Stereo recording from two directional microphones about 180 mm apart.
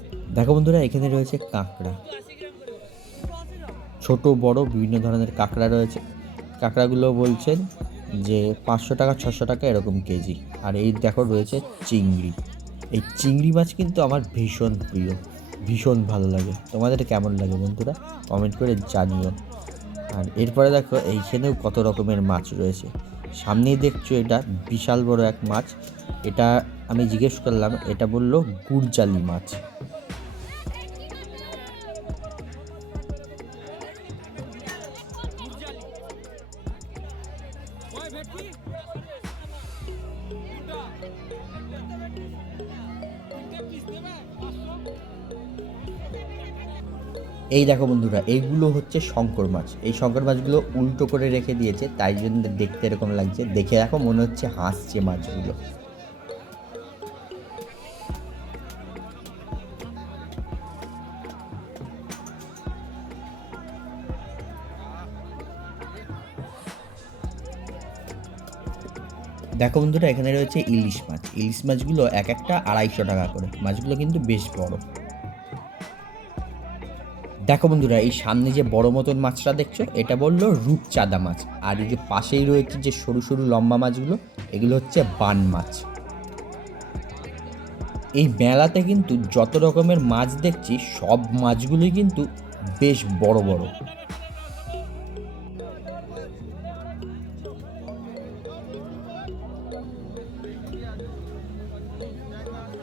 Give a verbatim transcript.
দেখো বন্ধুরা, এখানে রয়েছে কাঁকড়া, ছোট বড় বিভিন্ন ধরনের কাঁকড়া রয়েছে। কাঁকড়াগুলো বলছেন যে পাঁচশো টাকা ছশো টাকা এরকম কেজি। আর এই দেখো রয়েছে চিংড়ি। এই চিংড়ি মাছ কিন্তু আমার ভীষণ প্রিয়, ভীষণ ভালো লাগে। তোমাদের কেমন লাগে বন্ধুরা কমেন্ট করে জানিও। আর এরপরে দেখো এইখানেও কত রকমের মাছ রয়েছে। সামনেই দেখছো এটা বিশাল বড় এক মাছ। এটা আমি জিজ্ঞেস করলাম, এটা বললো গুড়জালি মাছ। এই দেখো বন্ধুরা, এইগুলো হচ্ছে শঙ্কর মাছ। এই শঙ্কর মাছগুলো উল্টো করে রেখে দিয়েছে, তাই জন্য দেখতে এরকম লাগছে। দেখে দেখো মনে হচ্ছে হাসছে মাছগুলো। দেখো বন্ধুরা, এখানে রয়েছে ইলিশ মাছ। ইলিশ মাছগুলো এক একটা আড়াইশো টাকা করে। মাছগুলো কিন্তু বেশ বড়। দেখো বন্ধুরা, এই সামনে যে বড় মতন মাছটা দেখছো, এটা বললো রূপচাঁদা মাছ। আর এই যে পাশেই রয়েছে যে সরু সরু লম্বা মাছগুলো, এগুলো হচ্ছে বান মাছ। এই মেলাতে কিন্তু যত রকমের মাছ দেখছি, সব মাছগুলোই কিন্তু বেশ বড় বড়।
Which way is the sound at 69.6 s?
40° right (ahead or behind).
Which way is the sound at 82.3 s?
25° right (ahead or behind).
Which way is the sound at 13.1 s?
40° right (ahead or behind).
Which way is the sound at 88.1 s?
30° right (ahead or behind).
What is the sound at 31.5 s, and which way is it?
Music, centre (ahead or behind).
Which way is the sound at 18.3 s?
30° right (ahead or behind).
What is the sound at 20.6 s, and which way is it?
Speech, 35° right (ahead or behind).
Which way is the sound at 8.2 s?
35° right (ahead or behind).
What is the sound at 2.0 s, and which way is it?
Speech, 65° left (ahead or behind).